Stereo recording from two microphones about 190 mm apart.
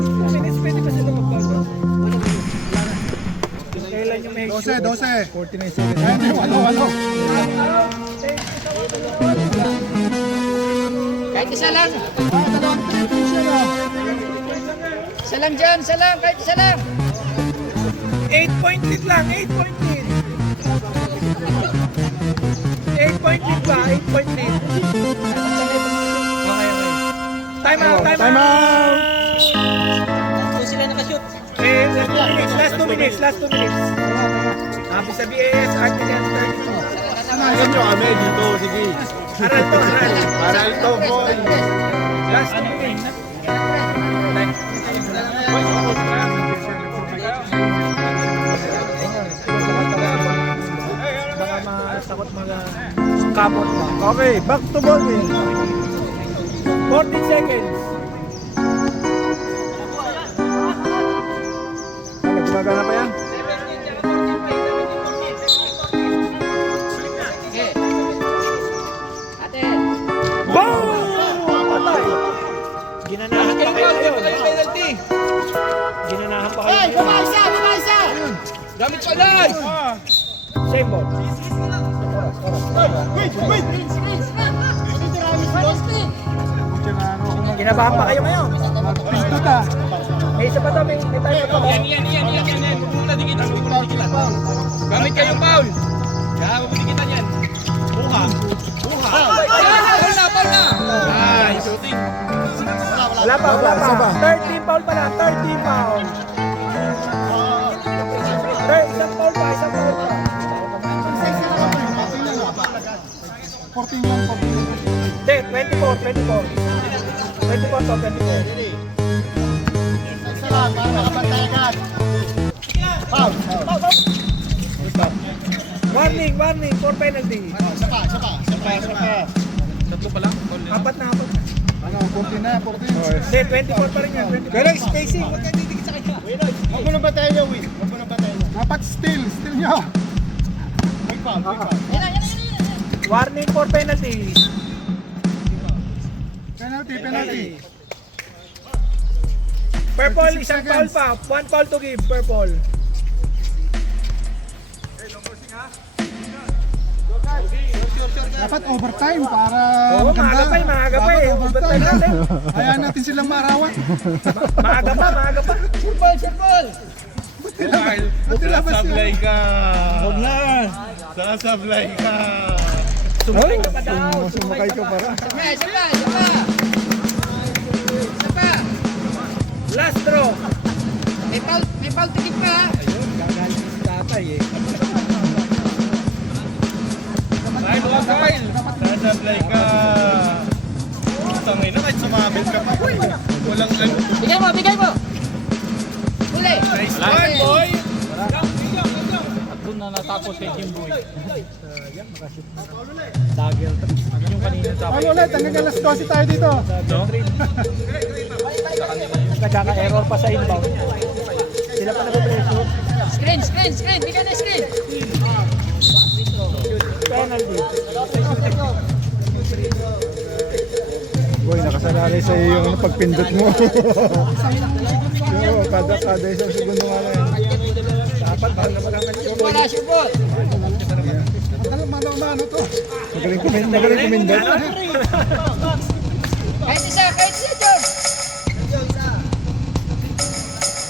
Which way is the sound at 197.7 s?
Centre (ahead or behind).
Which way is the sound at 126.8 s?
55° right (ahead or behind).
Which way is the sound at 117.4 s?
Centre (ahead or behind).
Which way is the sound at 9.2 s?
Centre (ahead or behind).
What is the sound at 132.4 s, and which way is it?
Speech, 60° right (ahead or behind).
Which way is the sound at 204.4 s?
Centre (ahead or behind).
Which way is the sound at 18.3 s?
70° right (ahead or behind).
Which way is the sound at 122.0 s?
Centre (ahead or behind).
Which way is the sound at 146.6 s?
60° right (ahead or behind).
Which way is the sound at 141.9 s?
40° left (ahead or behind).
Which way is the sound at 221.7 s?
35° right (ahead or behind).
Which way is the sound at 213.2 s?
60° left (ahead or behind).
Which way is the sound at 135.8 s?
40° left (ahead or behind).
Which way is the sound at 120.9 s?
Centre (ahead or behind).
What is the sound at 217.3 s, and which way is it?
Speech, centre (ahead or behind).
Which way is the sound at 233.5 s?
60° right (ahead or behind).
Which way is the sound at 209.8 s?
Centre (ahead or behind).